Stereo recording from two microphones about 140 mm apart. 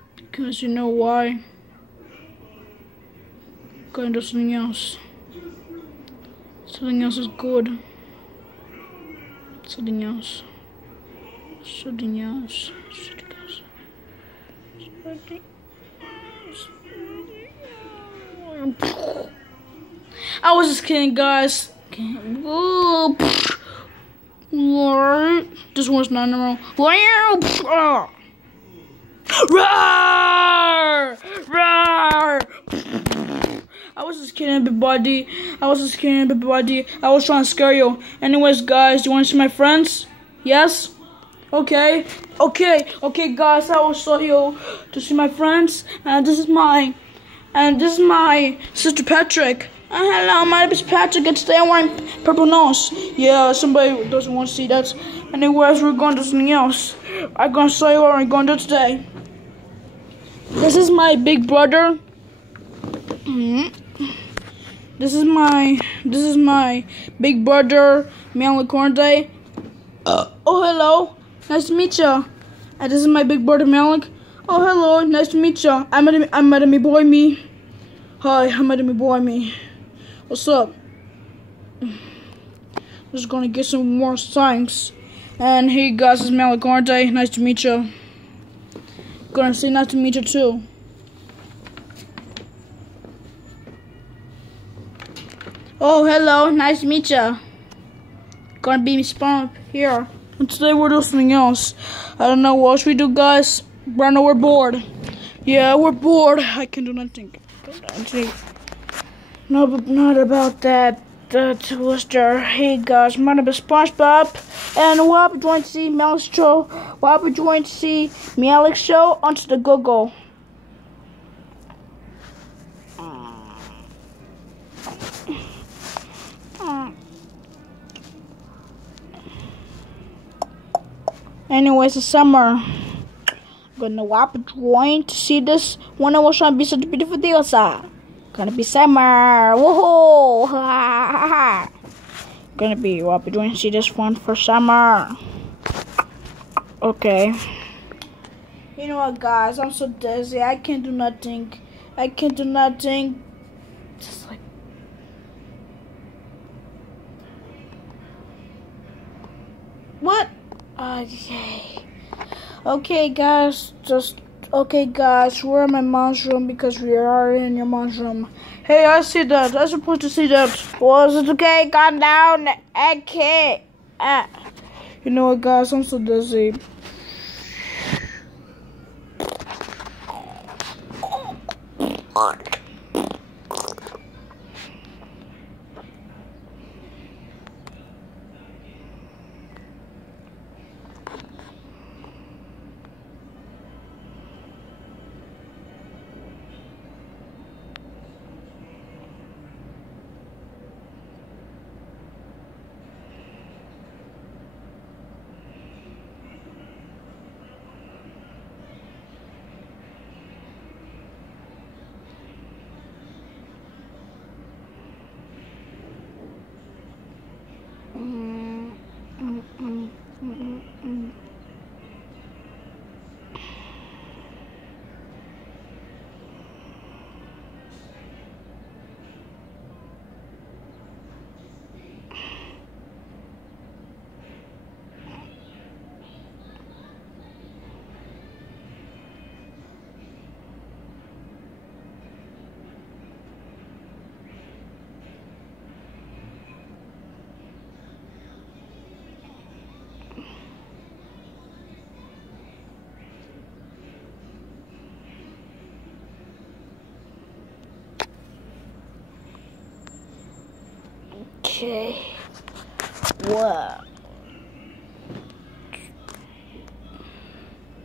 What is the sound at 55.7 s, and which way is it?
A woman's voice, 25° right (ahead or behind).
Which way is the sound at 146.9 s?
45° right (ahead or behind).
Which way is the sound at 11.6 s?
Centre (ahead or behind).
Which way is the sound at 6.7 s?
5° right (ahead or behind).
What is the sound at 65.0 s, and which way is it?
A woman's voice, 15° right (ahead or behind).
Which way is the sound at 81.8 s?
5° right (ahead or behind).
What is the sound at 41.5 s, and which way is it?
Speech, 25° right (ahead or behind).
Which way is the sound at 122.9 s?
20° right (ahead or behind).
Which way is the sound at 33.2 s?
15° right (ahead or behind).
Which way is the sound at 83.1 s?
5° right (ahead or behind).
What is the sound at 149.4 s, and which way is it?
A woman's voice, 50° left (ahead or behind).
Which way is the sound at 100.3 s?
35° right (ahead or behind).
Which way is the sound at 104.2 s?
35° right (ahead or behind).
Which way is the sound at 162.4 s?
35° left (ahead or behind).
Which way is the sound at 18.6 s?
5° left (ahead or behind).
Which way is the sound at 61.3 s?
10° right (ahead or behind).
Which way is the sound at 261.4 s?
20° right (ahead or behind).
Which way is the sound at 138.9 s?
25° right (ahead or behind).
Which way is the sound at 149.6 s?
65° left (ahead or behind).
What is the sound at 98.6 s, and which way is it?
A woman's voice, 5° right (ahead or behind).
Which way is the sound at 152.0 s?
45° left (ahead or behind).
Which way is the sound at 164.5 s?
25° left (ahead or behind).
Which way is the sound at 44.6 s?
10° right (ahead or behind).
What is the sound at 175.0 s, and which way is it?
A child's voice, 15° left (ahead or behind).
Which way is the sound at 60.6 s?
55° right (ahead or behind).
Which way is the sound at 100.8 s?
20° right (ahead or behind).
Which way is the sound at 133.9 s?
30° right (ahead or behind).